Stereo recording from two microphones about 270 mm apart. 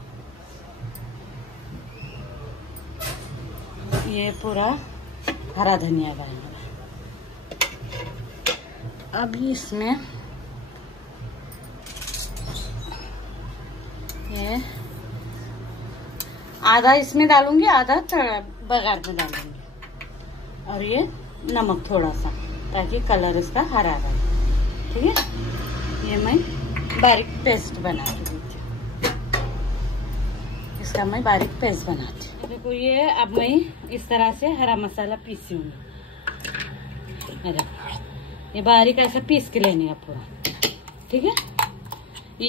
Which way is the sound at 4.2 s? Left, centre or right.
Left.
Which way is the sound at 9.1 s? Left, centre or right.
Left.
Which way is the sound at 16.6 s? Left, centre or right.
Centre.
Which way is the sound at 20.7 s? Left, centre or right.
Left.